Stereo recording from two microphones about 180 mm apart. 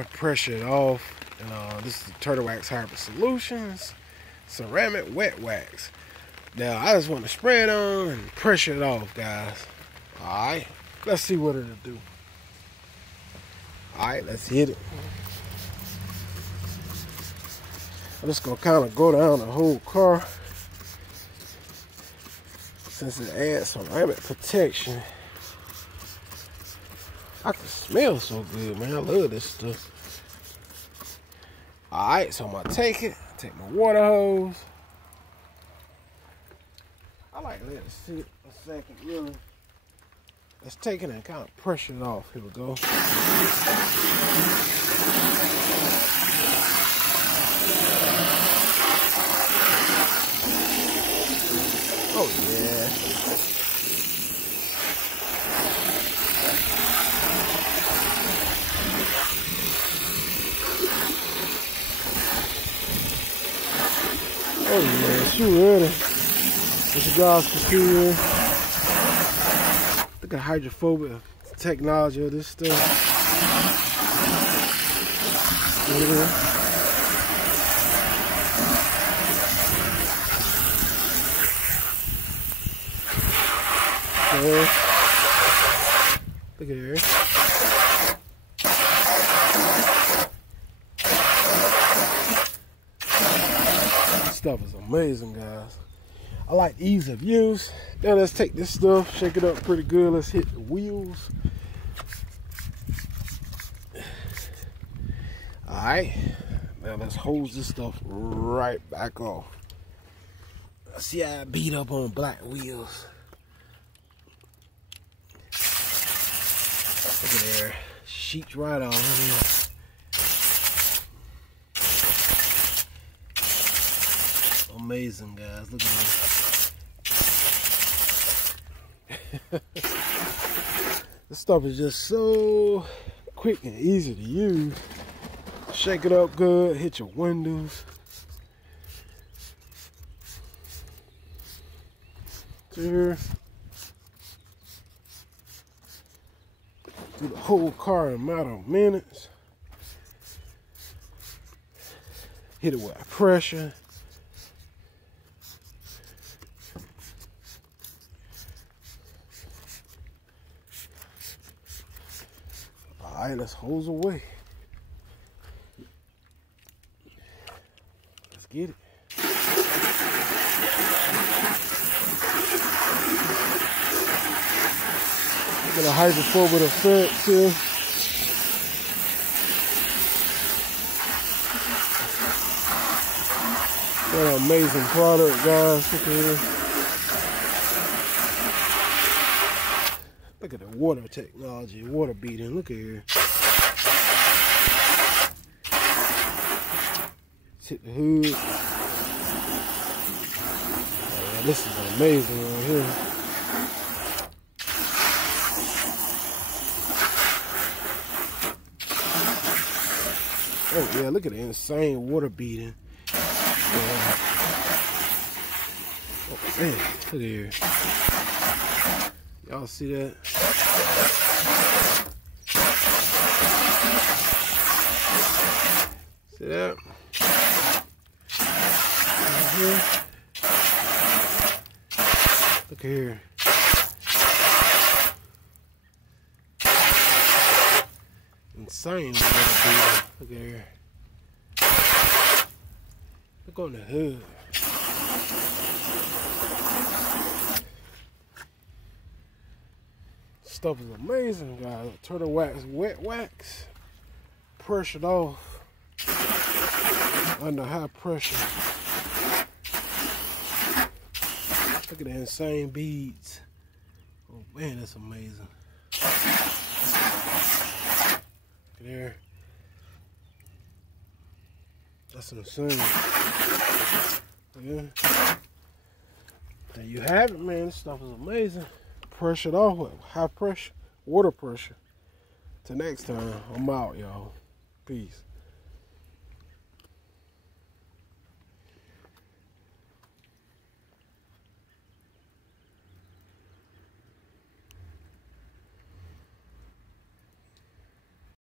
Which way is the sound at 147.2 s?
20° left (ahead or behind).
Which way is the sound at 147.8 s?
Centre (ahead or behind).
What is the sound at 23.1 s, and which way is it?
Speech, 10° left (ahead or behind).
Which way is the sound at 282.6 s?
Centre (ahead or behind).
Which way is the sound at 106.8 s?
5° right (ahead or behind).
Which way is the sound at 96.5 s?
55° left (ahead or behind).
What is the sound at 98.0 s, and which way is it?
Speech, 5° left (ahead or behind).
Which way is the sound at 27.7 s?
10° left (ahead or behind).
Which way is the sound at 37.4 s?
5° left (ahead or behind).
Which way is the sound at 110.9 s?
25° left (ahead or behind).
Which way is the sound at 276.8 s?
50° left (ahead or behind).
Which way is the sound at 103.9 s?
Centre (ahead or behind).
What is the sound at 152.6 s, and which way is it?
Speech, 5° left (ahead or behind).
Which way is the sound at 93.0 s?
15° right (ahead or behind).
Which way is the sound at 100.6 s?
20° left (ahead or behind).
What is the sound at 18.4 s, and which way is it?
Speech, 5° left (ahead or behind).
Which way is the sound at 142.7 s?
Centre (ahead or behind).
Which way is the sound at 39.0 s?
5° right (ahead or behind).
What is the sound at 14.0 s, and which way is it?
Speech, 10° left (ahead or behind).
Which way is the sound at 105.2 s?
15° left (ahead or behind).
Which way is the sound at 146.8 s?
35° left (ahead or behind).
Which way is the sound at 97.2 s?
35° left (ahead or behind).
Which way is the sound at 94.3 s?
10° left (ahead or behind).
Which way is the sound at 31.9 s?
5° left (ahead or behind).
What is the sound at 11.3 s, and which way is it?
Speech, 10° right (ahead or behind).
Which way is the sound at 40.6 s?
Centre (ahead or behind).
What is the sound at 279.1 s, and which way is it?
Speech, 5° left (ahead or behind).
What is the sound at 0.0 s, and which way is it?
Speech, centre (ahead or behind).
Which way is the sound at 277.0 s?
35° left (ahead or behind).